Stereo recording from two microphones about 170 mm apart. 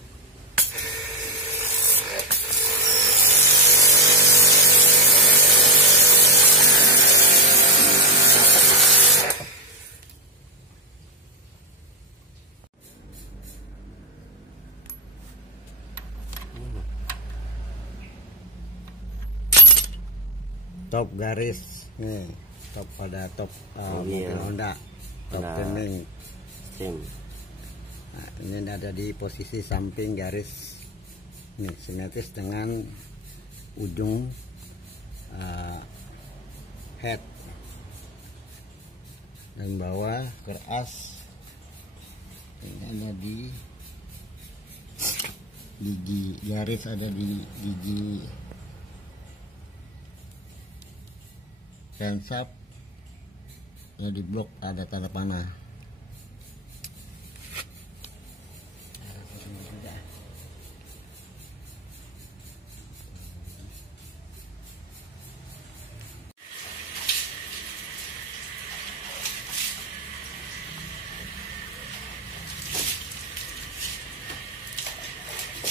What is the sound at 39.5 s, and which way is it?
Speech, 80° left.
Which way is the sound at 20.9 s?
50° left (ahead or behind).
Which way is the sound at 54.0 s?
65° left (ahead or behind).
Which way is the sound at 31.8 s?
90° left.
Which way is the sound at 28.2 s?
75° left (ahead or behind).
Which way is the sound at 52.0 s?
60° left (ahead or behind).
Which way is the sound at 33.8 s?
70° left (ahead or behind).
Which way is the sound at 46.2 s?
50° left (ahead or behind).